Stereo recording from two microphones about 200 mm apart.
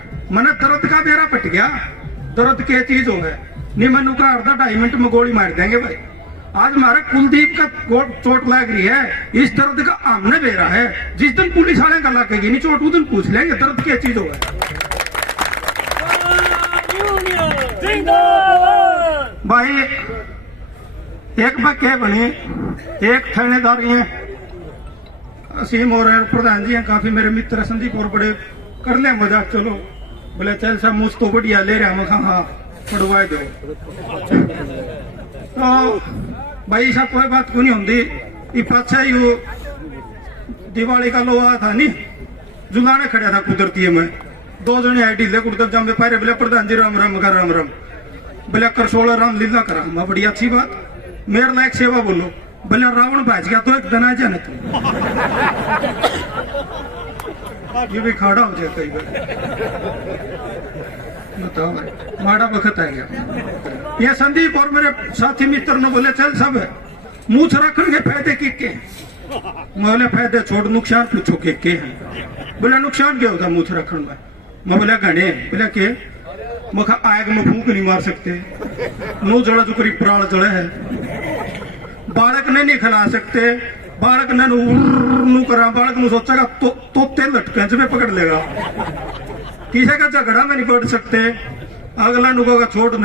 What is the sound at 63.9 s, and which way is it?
A man's voice, 55° right (ahead or behind).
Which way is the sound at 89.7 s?
55° right (ahead or behind).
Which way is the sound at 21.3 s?
5° left (ahead or behind).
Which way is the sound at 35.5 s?
55° right (ahead or behind).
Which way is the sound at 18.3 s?
10° right (ahead or behind).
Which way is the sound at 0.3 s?
55° right (ahead or behind).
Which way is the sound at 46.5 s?
55° right (ahead or behind).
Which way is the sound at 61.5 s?
55° right (ahead or behind).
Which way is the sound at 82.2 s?
55° right (ahead or behind).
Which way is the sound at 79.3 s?
55° right (ahead or behind).